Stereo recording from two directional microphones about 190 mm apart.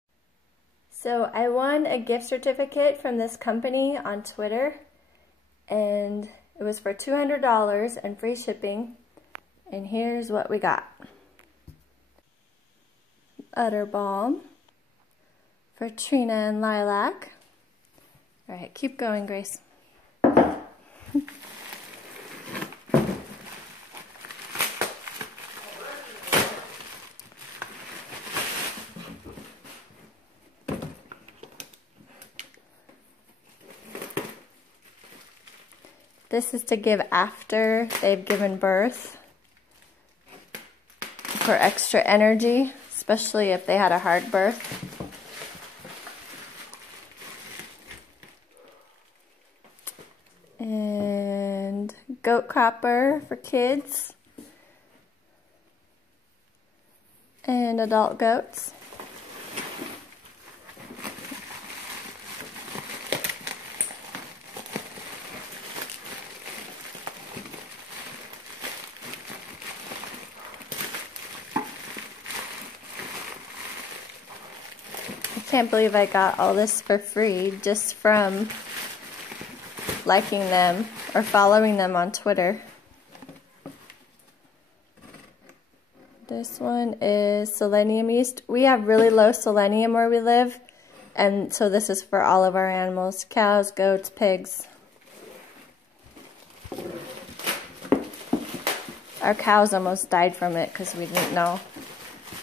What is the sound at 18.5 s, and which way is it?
A woman's voice, 15° left (ahead or behind).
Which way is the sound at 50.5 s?
15° left (ahead or behind).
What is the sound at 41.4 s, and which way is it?
Speech, 10° left (ahead or behind).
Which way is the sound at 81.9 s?
15° left (ahead or behind).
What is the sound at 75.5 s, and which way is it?
Speech, 15° left (ahead or behind).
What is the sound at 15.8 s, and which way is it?
A woman's voice, 15° left (ahead or behind).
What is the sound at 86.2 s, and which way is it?
A woman's voice, 20° left (ahead or behind).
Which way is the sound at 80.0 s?
15° left (ahead or behind).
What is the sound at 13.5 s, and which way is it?
A woman's voice, 15° left (ahead or behind).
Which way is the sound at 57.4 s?
15° left (ahead or behind).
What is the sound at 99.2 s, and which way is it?
A woman's voice, 10° left (ahead or behind).